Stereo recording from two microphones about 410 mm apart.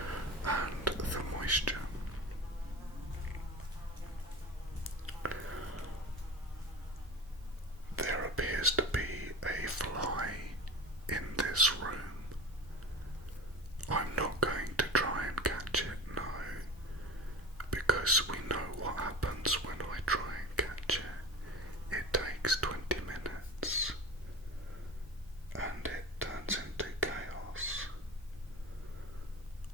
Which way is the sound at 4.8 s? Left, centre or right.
Right.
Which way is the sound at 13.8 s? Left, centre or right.
Right.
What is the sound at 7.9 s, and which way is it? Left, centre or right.
Whispering, right.